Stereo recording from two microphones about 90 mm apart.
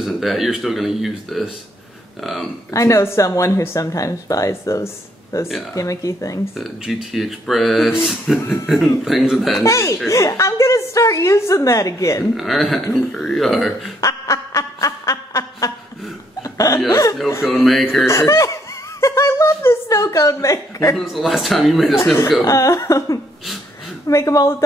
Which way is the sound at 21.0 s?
Centre (ahead or behind).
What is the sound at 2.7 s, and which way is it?
A woman's voice, 35° left (ahead or behind).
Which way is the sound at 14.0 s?
35° left (ahead or behind).